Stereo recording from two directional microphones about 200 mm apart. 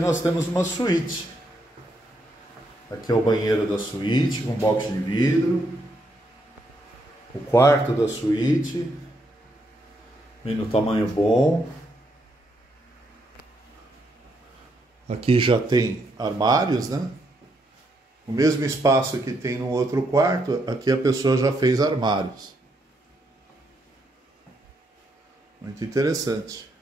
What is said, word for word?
Nós temos uma suíte. Aqui é o banheiro da suíte com box de vidro. O quarto da suíte, bem no tamanho bom. Aqui já tem armários, né? O mesmo espaço que tem no outro quarto, aqui a pessoa já fez armários. Muito interessante.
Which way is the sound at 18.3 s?
15° right (ahead or behind).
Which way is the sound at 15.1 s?
25° right (ahead or behind).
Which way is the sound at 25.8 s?
15° right (ahead or behind).